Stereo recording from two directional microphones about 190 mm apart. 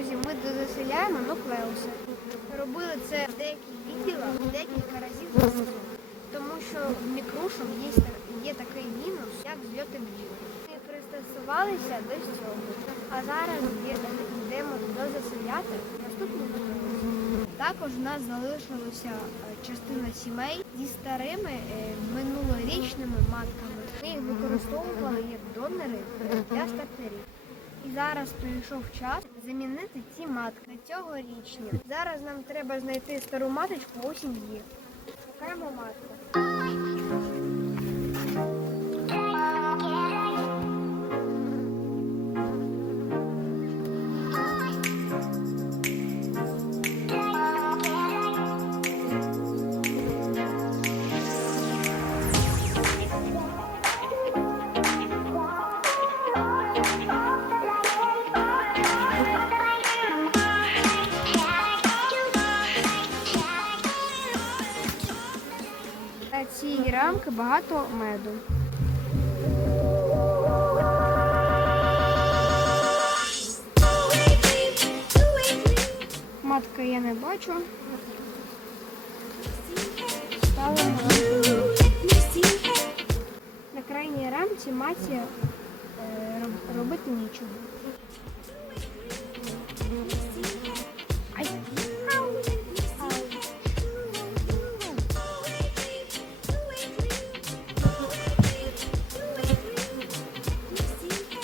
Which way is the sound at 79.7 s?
Centre (ahead or behind).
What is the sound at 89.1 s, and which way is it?
Music, centre (ahead or behind).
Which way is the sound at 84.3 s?
10° left (ahead or behind).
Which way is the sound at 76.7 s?
35° right (ahead or behind).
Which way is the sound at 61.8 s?
Centre (ahead or behind).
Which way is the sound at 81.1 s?
Centre (ahead or behind).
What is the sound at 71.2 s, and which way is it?
Music, centre (ahead or behind).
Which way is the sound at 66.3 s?
25° right (ahead or behind).